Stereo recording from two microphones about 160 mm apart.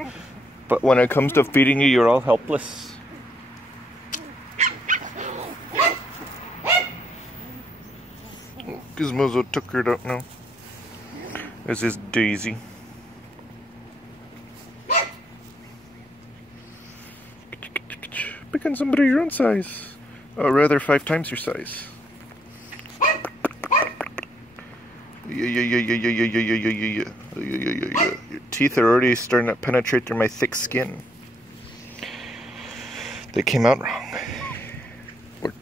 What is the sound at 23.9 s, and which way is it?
Cat, 5° left (ahead or behind).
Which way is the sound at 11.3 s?
5° left (ahead or behind).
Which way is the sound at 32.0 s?
Centre (ahead or behind).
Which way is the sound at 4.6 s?
55° right (ahead or behind).